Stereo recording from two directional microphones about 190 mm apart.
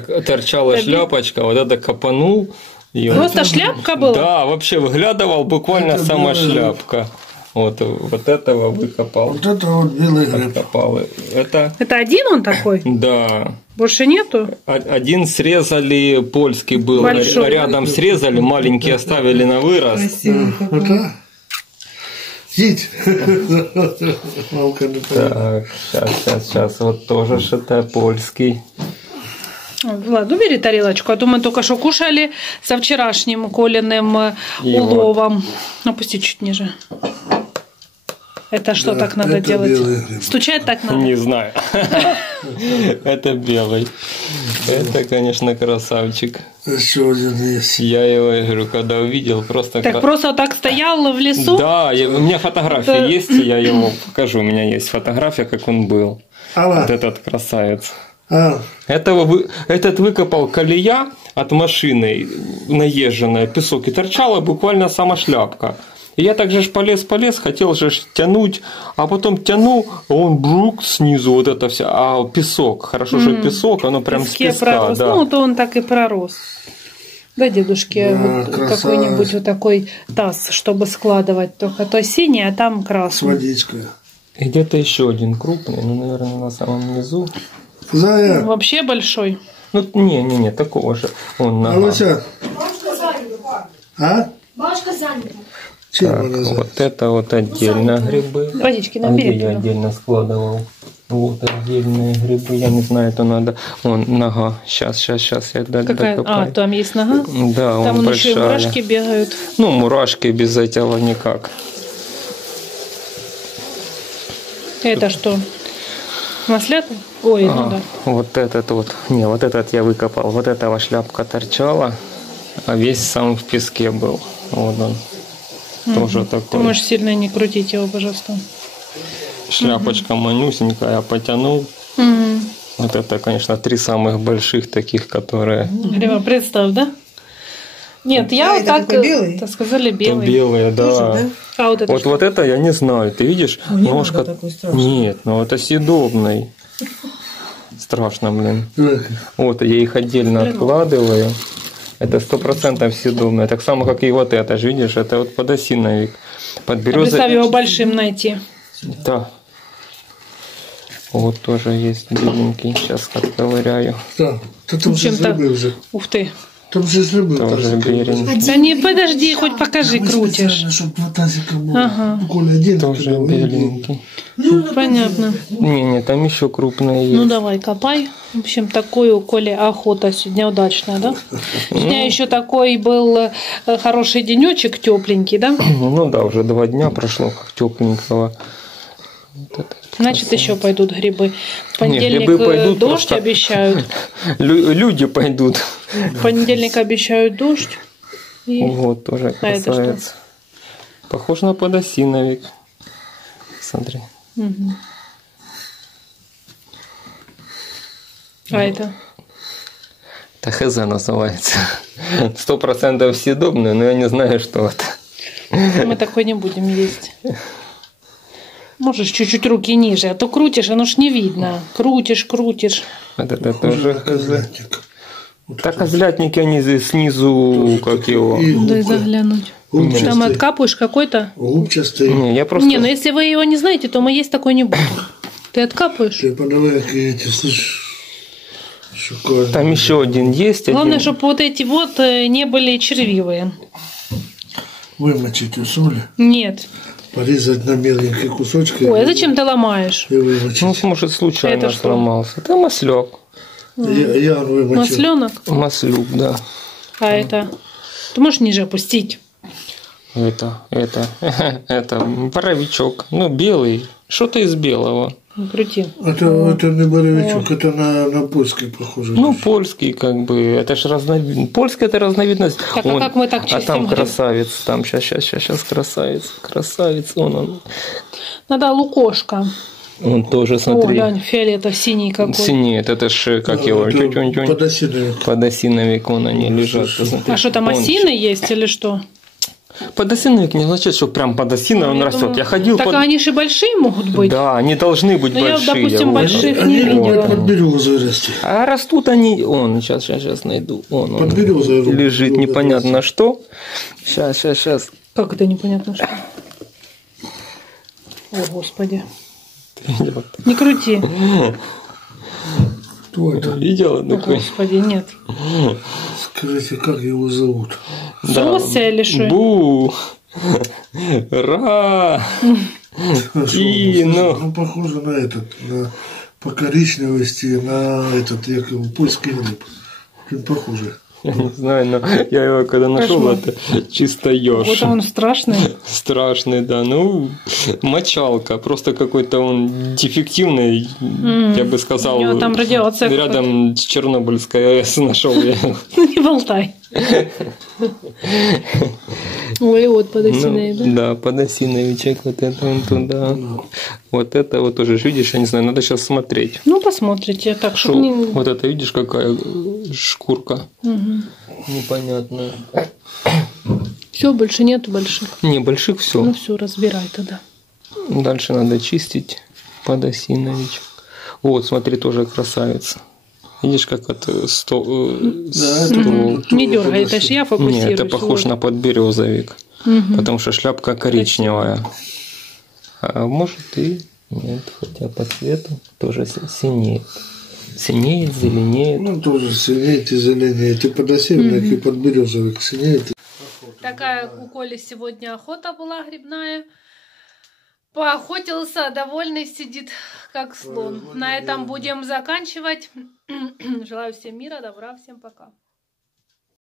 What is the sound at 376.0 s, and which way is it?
Speech, centre (ahead or behind).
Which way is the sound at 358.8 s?
15° left (ahead or behind).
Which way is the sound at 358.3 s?
15° left (ahead or behind).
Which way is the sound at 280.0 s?
35° right (ahead or behind).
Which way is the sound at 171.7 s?
Centre (ahead or behind).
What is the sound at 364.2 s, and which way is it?
Speech, 5° right (ahead or behind).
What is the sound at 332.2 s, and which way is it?
Speech, 15° left (ahead or behind).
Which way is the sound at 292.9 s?
5° right (ahead or behind).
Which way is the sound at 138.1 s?
10° right (ahead or behind).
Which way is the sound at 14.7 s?
40° left (ahead or behind).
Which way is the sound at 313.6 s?
30° left (ahead or behind).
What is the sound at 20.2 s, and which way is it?
Speech, 50° right (ahead or behind).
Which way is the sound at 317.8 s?
25° left (ahead or behind).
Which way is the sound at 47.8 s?
35° left (ahead or behind).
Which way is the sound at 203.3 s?
20° left (ahead or behind).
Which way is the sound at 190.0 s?
5° right (ahead or behind).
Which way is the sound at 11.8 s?
10° right (ahead or behind).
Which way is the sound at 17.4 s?
35° left (ahead or behind).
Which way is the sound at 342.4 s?
Centre (ahead or behind).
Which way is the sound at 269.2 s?
20° left (ahead or behind).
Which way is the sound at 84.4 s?
30° left (ahead or behind).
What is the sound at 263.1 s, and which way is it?
Speech, 20° left (ahead or behind).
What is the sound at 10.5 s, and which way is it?
Speech, 45° left (ahead or behind).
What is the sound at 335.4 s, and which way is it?
Speech, 30° left (ahead or behind).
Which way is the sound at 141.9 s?
10° left (ahead or behind).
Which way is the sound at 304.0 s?
15° left (ahead or behind).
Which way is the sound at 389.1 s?
50° right (ahead or behind).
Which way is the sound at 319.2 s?
25° left (ahead or behind).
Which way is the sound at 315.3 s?
30° left (ahead or behind).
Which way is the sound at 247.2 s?
65° right (ahead or behind).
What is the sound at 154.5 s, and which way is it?
Speech, 10° left (ahead or behind).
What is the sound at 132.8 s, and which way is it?
Speech, 20° left (ahead or behind).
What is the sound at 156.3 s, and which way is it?
Speech, 5° left (ahead or behind).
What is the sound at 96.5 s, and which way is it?
Speech, centre (ahead or behind).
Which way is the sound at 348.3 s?
Centre (ahead or behind).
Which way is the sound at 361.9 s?
10° right (ahead or behind).